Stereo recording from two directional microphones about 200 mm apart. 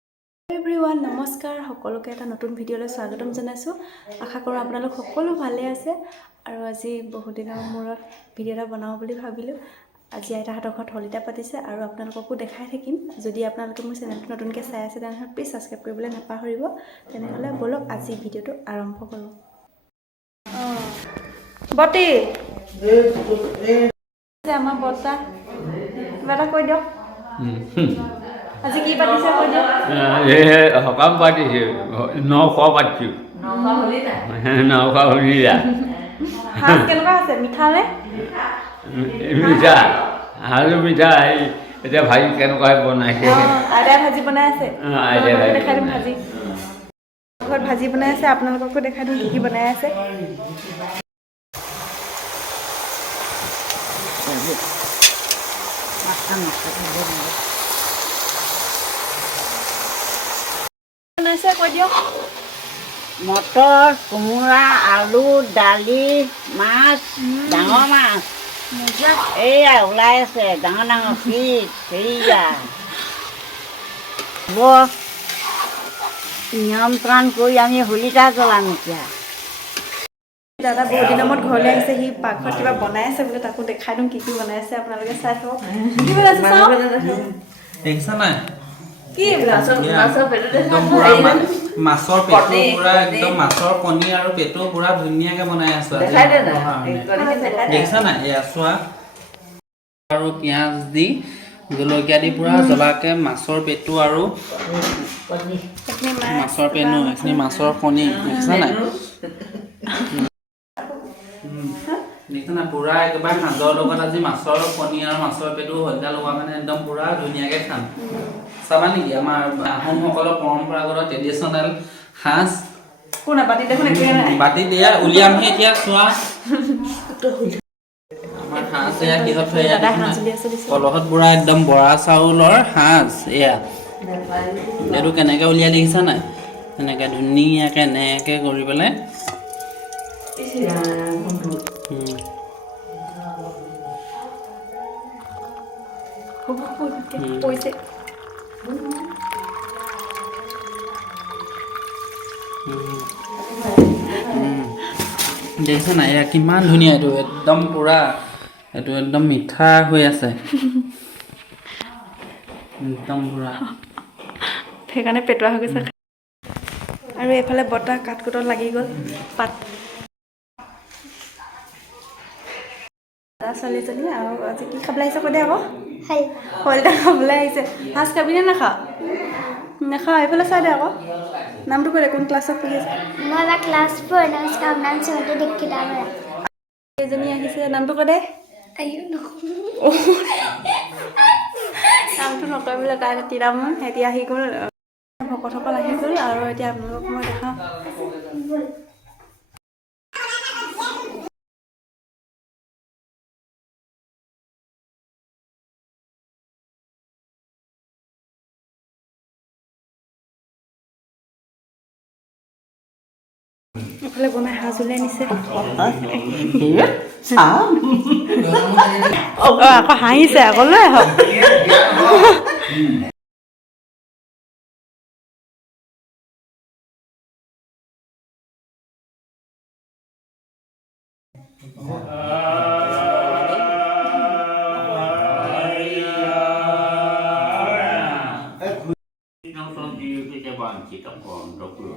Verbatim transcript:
Everyone নমস্কাৰ সকলোকে এটা নতুন ভিডিঅ'লৈ স্বাগতম জনাইছোঁ। আশা কৰোঁ আপোনালোক সকলো ভালে আছে আৰু আজি বহুত দিনৰ মূৰত ভিডিঅ' এটা বনাওঁ বুলি ভাবিলোঁ। আজি আইতাহঁতৰ ঘৰত হলিতা পাতিছে আৰু আপোনালোককো দেখাই থাকিম। যদি আপোনালোকে মোৰ চেনেলটো নতুনকৈ চাই আছে তেনেহ'লে প্লিজ ছাবস্ক্ৰাইব কৰিবলৈ নাপাহৰিব। তেনেহ'লে বলক আজি ভিডিঅ'টো আৰম্ভ কৰোঁ। বটি আমাৰ বৰ্তা কিবা এটা কৈ দিয়ক। আজি কি পাতিছে কৈ দিয়ক। সকাম পাতিছে, নশ পাতিছোঁ, নশ হলিতা। কেনেকুৱা আছে, মিঠা নে? মিঠা, আলু মিঠা। এতিয়া ভাজি কেনেকুৱা বনাইছে, আইতাই ভাজি বনাই আছে। দেখাই দিম ভাজি, ঘৰত ভাজি বনাই আছে। আপোনালোককো দেখাই দিম কি কি বনাই আছে। মটৰ, কোমোৰা, আলু, দালি, মাছ, ডাঙৰ মাছ এইয়া ওলাই আছে, ডাঙৰ ডাঙৰ পিচ। সেইয়া নিয়ন্ত্ৰণ কৰি আমি হলিতা জ্বলাম এতিয়া। দাদা বহুত দিনৰ মূৰত ঘৰলৈ আহিছে, সি পাকঘৰত কিবা বনাই আছে বোলে, তাকো দেখাই দিম কি কি বনাই আছে। আপোনালোকে চাই থাকক কি বনাইছে। মাছৰ পেটু পুৰা একদম মাছৰ কণী আৰু পেটু পুৰা ধুনীয়াকে বনাই আছো। দেখিছা নাই, এয়া চোৱা। আৰু পিঁয়াজ দি জলকীয়া দি পুৰা জ্বলাকে মাছৰ পেটু আৰু মাছৰ পেনু, এইখিনি মাছৰ কণী। দেখিছা নাই, দেখিছা নাই পুৰা একেবাৰে সাজৰ লগত আজি মাছৰ কণী আৰু মাছৰ পেটু হলিতা লগোৱা মানে একদম পুৰা ধুনীয়াকে খাম। চাবা নেকি আমাৰ আহোমসকলৰ পৰম্পৰাগত ট্ৰেডিশ্যনেল সাজ। বাতি দিয়া উলিয়ামহে এতিয়া। চোৱা আমাৰ সাজ এয়া কিহত থৈ কলহত পুৰা একদম বৰা চাউলৰ সাজ। এয়া এইটো কেনেকে উলিয়াই দেখিছা নাই, এনেকে ধুনীয়াকে এনেকে কৰি পেলাই দেখিছা নাই, এয়া কিমান ধুনীয়া। এইটো একদম পুৰা, এইটো একদম মিঠা হৈ আছে একদম পুৰা, সেইকাৰণে পেটুৱা হৈ গৈছে। আৰু এইফালে বতাহ কাঠকুটত লাগি গ'ল পাত। ছোৱালীজনী আৰু আজি কি খাবলৈ আহিছে কৈ দে আকৌ। হলিতা খাবলৈ আহিছে। ভাজ খাবি নে নাখাওঁ? নাখাওঁ, এইফালে চাই দে আকৌ। নামটো কৈ দে, কোন ক্লাছত পঢ়ি আছে? মই ক্লাছ ফ'ৰ, নমস্কাৰ নাম শ্ৰীমতী দীক্ষিতা বৰা। এজনী আহিছে, নামটো কৈ দে। নামটো নকয় বোলে, তাই তিৰামন। এতিয়া আহি গ'ল, ভকতসকল আহি গ'ল আৰু এতিয়া আপোনালোকক মই দেখাওঁ। এইফালে বনাই সাজ উলিয়াই নিছে। আকৌ হাঁহিছে, আকৌ লৈ আহক।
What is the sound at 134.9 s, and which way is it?
Speech, 25° left (ahead or behind).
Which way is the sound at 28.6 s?
20° right (ahead or behind).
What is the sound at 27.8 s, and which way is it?
A man's voice, centre (ahead or behind).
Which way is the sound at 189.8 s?
45° right (ahead or behind).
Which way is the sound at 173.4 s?
10° right (ahead or behind).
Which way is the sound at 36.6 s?
15° right (ahead or behind).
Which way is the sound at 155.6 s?
50° left (ahead or behind).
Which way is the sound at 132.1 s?
40° left (ahead or behind).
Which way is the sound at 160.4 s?
Centre (ahead or behind).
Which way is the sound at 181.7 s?
20° right (ahead or behind).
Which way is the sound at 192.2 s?
5° right (ahead or behind).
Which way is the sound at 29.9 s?
Centre (ahead or behind).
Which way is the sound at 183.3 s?
5° right (ahead or behind).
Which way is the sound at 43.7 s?
15° right (ahead or behind).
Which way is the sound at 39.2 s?
Centre (ahead or behind).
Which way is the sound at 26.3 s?
15° right (ahead or behind).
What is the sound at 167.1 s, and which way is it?
A woman's voice, centre (ahead or behind).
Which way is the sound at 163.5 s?
Centre (ahead or behind).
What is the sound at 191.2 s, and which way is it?
Chuckle, 65° left (ahead or behind).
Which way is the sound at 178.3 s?
5° left (ahead or behind).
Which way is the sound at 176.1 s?
5° right (ahead or behind).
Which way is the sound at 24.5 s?
5° right (ahead or behind).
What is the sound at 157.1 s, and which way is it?
A man's voice, 15° left (ahead or behind).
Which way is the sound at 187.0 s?
25° right (ahead or behind).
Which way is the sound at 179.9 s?
Centre (ahead or behind).